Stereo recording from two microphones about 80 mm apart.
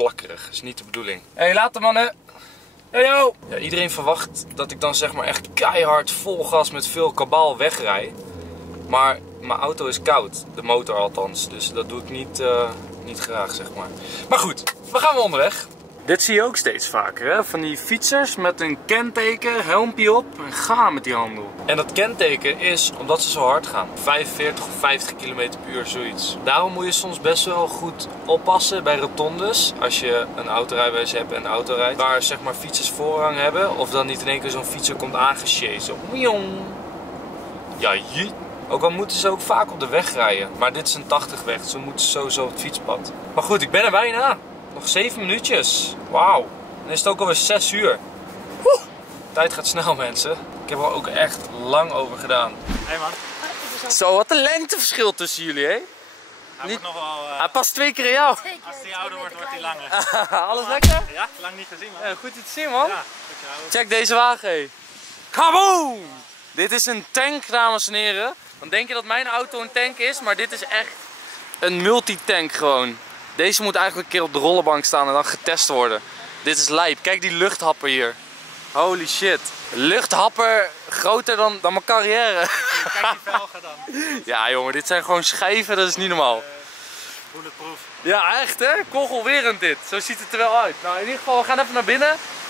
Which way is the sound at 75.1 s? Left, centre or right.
Centre.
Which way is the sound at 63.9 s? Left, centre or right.
Centre.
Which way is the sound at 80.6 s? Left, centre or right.
Right.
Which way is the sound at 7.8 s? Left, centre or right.
Centre.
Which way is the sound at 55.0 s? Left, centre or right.
Centre.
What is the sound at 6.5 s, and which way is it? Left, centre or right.
Speech, centre.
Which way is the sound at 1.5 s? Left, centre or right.
Centre.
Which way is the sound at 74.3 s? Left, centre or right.
Right.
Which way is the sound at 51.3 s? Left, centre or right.
Centre.